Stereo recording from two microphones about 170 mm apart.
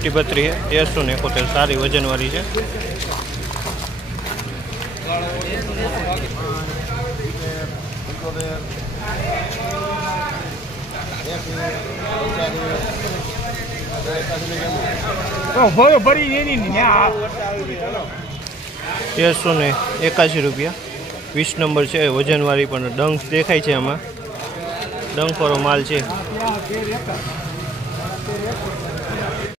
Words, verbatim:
बत्री है तेरसो ने इकोतेर सारी वजन वाली है। तेरसो ने एकाशी रुपया वीस नंबर है वजन वाली पण डंक देखाय छे आमां डंक वाळो माल है।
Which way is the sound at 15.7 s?
55° left (ahead or behind).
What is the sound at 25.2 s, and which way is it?
Speech, centre (ahead or behind).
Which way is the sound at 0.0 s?
Centre (ahead or behind).